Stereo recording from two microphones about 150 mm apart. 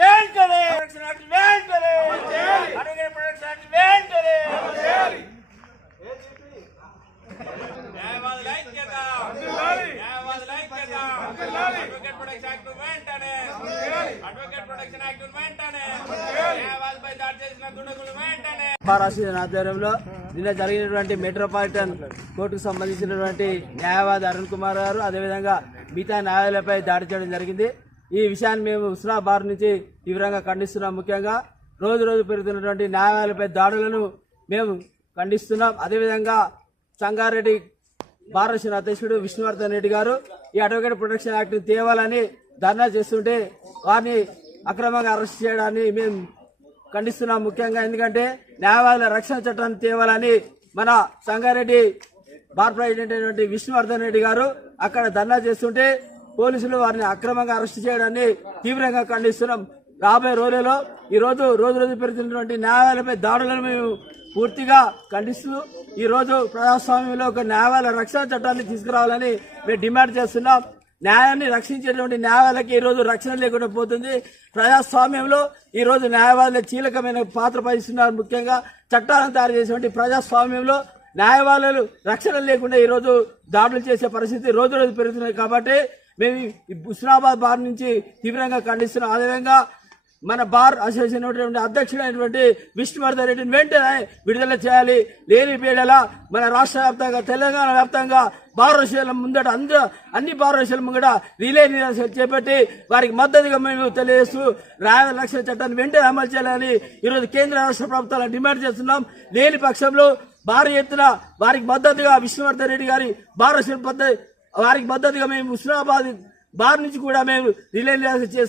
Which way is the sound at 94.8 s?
20° left (ahead or behind).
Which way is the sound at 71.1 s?
15° left (ahead or behind).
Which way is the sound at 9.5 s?
10° left (ahead or behind).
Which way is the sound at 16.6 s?
25° left (ahead or behind).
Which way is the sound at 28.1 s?
20° left (ahead or behind).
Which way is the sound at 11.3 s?
5° left (ahead or behind).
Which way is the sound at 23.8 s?
20° left (ahead or behind).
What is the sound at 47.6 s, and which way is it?
A man's voice, 20° left (ahead or behind).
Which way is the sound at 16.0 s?
5° left (ahead or behind).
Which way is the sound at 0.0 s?
10° left (ahead or behind).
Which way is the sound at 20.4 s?
20° left (ahead or behind).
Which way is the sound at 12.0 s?
25° left (ahead or behind).